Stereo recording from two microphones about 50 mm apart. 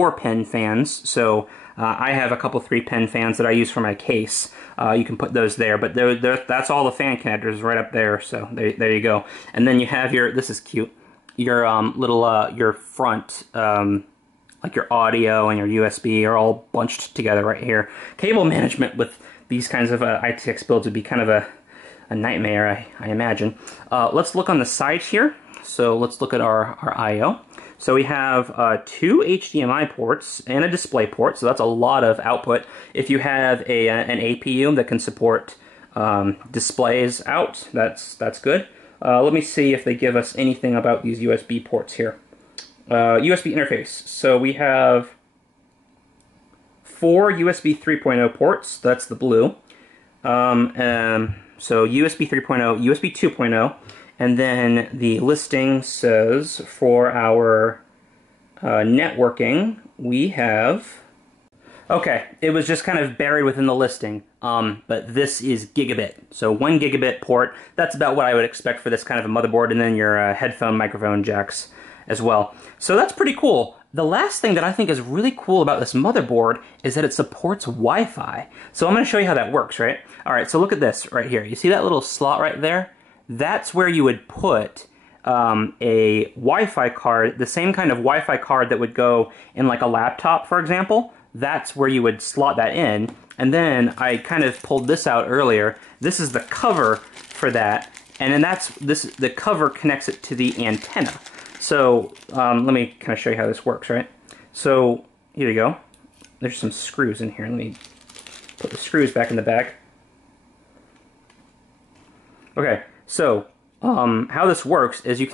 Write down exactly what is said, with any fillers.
four pen fans, so uh, I have a couple three pen fans that I use for my case. Uh, you can put those there, but they're, they're, that's all the fan connectors right up there, so there, there you go. And then you have your, this is cute, your um, little, uh, your front, um, like your audio and your U S B are all bunched together right here. Cable management with these kinds of uh, I T X builds would be kind of a, a nightmare, I, I imagine. Uh, let's look on the side here. So let's look at our, our I O. So we have uh, two H D M I ports and a display port, so that's a lot of output. If you have a, an A P U that can support um, displays out, that's, that's good. Uh, let me see if they give us anything about these U S B ports here. Uh, U S B interface. So we have four U S B three point oh ports, that's the blue. Um, um, so U S B three point oh, U S B two point oh, and then the listing says for our uh, networking, we have... Okay, it was just kind of buried within the listing, um, but this is gigabit. So one gigabit port, that's about what I would expect for this kind of a motherboard, and then your uh, headphone microphone jacks as well. So that's pretty cool. The last thing that I think is really cool about this motherboard is that it supports Wi-Fi. So I'm going to show you how that works, right? All right, so look at this right here. You see that little slot right there? That's where you would put um, a Wi-Fi card, the same kind of Wi-Fi card that would go in like a laptop, for example. That's where you would slot that in. And then I kind of pulled this out earlier. This is the cover for that. And then that's this. The cover connects it to the antenna. So um, let me kind of show you how this works, right? So here you go. There's some screws in here. Let me put the screws back in the back. Okay, so um, how this works is you can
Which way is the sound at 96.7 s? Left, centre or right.
Centre.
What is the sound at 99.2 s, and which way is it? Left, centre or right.
Speech, left.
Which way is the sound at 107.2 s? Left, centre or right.
Left.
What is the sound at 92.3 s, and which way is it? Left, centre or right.
Speech, left.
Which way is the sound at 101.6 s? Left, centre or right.
Left.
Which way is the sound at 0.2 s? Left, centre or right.
Left.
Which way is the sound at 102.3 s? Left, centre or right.
Left.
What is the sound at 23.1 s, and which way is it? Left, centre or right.
Speech, left.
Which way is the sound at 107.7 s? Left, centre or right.
Centre.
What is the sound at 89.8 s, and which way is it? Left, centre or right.
Speech, left.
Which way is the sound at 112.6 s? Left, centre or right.
Left.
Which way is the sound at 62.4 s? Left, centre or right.
Left.